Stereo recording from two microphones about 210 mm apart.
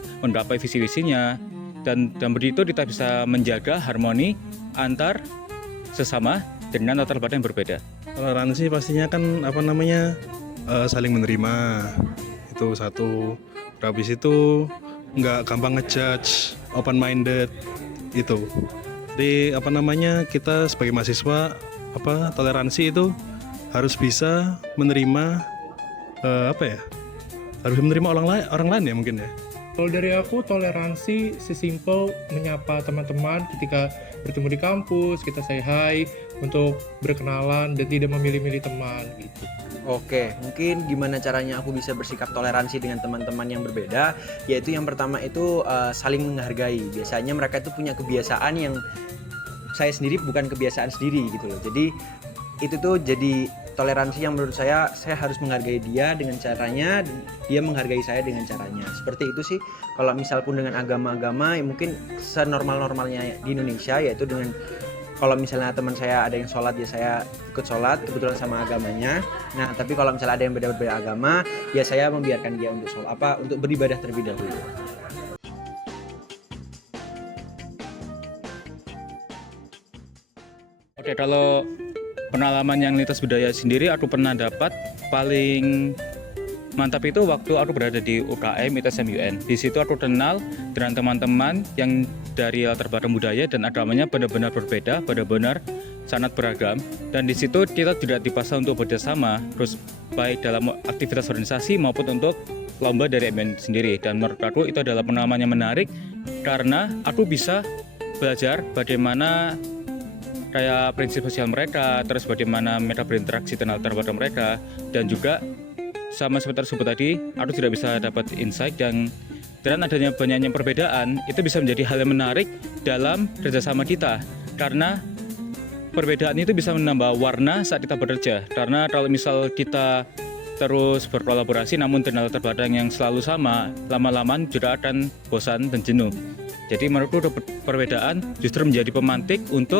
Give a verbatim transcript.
menggapai visi-visinya, dan dan begitu kita bisa menjaga harmoni antar sesama dengan latar belakang yang berbeda. Toleransi pastinya kan apa namanya uh, saling menerima, itu satu. Habis itu nggak gampang ngejudge, open minded itu. Jadi apa namanya kita sebagai mahasiswa apa toleransi itu harus bisa menerima uh, apa ya harus menerima orang lain orang lain ya mungkin ya. Kalau dari aku toleransi sesimpel menyapa teman-teman ketika bertemu di kampus, kita say hi untuk berkenalan dan tidak memilih-milih teman gitu. Oke, mungkin gimana caranya aku bisa bersikap toleransi dengan teman-teman yang berbeda, yaitu yang pertama itu uh, saling menghargai. Biasanya mereka itu punya kebiasaan yang saya sendiri bukan kebiasaan sendiri gitu loh. Jadi itu tuh jadi toleransi yang menurut saya saya harus menghargai dia dengan caranya, dia menghargai saya dengan caranya. Seperti itu sih. Kalau misal pun dengan agama-agama ya mungkin senormal-normalnya di Indonesia, yaitu dengan kalau misalnya teman saya ada yang sholat ya saya ikut sholat kebetulan sama agamanya. Nah tapi kalau misalnya ada yang beda-beda agama ya saya membiarkan dia untuk sholat apa untuk beribadah terlebih dahulu. Oke, kalau pengalaman yang lintas budaya sendiri aku pernah dapat paling mantap itu waktu aku berada di U K M I T S M U N. Di situ aku kenal dengan teman-teman yang dari latar belakang budaya dan agamanya benar-benar berbeda, benar-benar sangat beragam. Dan di situ kita tidak dipaksa untuk bekerjasama, terus baik dalam aktivitas organisasi maupun untuk lomba dari M U N sendiri. Dan menurut aku itu adalah pengalaman yang menarik karena aku bisa belajar bagaimana kayak prinsip sosial mereka, terus bagaimana mereka berinteraksi dengan latar belakang mereka, dan juga sama seperti tersebut tadi, aku tidak bisa dapat insight yang dengan adanya banyaknya perbedaan itu bisa menjadi hal yang menarik dalam kerjasama kita, karena perbedaan itu bisa menambah warna saat kita bekerja. Karena kalau misal kita terus berkolaborasi namun dengan latar belakang yang selalu sama, lama-lama juga akan bosan dan jenuh. Jadi menurutku perbedaan justru menjadi pemantik untuk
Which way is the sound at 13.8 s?
50° left (ahead or behind).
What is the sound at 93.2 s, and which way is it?
Speech, 40° left (ahead or behind).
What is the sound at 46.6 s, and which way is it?
Speech, 40° left (ahead or behind).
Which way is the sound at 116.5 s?
35° left (ahead or behind).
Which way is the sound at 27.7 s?
50° left (ahead or behind).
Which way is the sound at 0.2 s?
35° left (ahead or behind).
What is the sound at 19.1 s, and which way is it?
Speech, 50° left (ahead or behind).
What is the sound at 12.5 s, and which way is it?
Music, 50° left (ahead or behind).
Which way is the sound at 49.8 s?
45° left (ahead or behind).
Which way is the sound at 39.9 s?
40° left (ahead or behind).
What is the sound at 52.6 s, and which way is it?
Speech, 45° left (ahead or behind).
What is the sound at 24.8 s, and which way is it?
Speech, 40° left (ahead or behind).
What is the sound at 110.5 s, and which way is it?
Speech, 35° left (ahead or behind).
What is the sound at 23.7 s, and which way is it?
Speech, 55° left (ahead or behind).